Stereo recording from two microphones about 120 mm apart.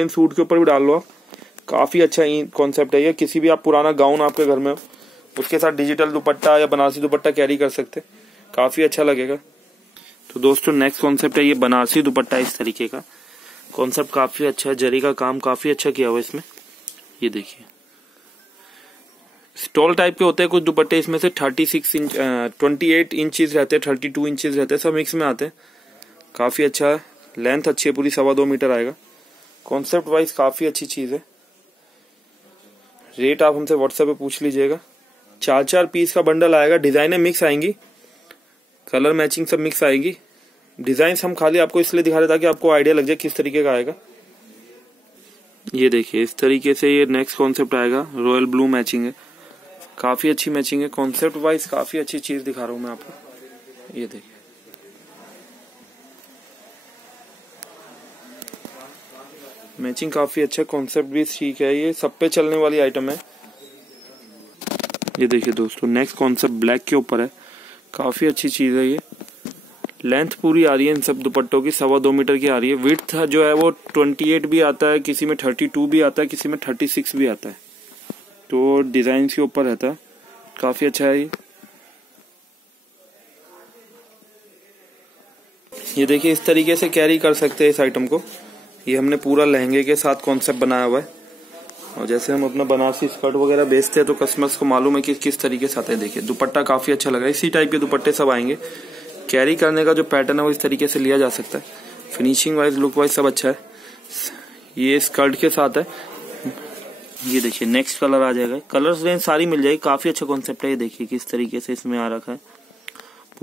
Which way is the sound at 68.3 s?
15° right (ahead or behind).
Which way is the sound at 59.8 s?
Centre (ahead or behind).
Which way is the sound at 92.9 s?
45° right (ahead or behind).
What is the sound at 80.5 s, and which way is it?
Speech, 25° right (ahead or behind).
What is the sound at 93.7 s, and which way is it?
Speech, 20° right (ahead or behind).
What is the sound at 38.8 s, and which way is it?
Speech, centre (ahead or behind).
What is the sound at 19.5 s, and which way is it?
Speech, centre (ahead or behind).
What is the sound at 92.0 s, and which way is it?
Speech, centre (ahead or behind).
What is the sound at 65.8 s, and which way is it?
Speech, 20° right (ahead or behind).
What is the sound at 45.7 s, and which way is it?
Speech, 5° right (ahead or behind).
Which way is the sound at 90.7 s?
5° left (ahead or behind).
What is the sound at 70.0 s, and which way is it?
Speech, 20° right (ahead or behind).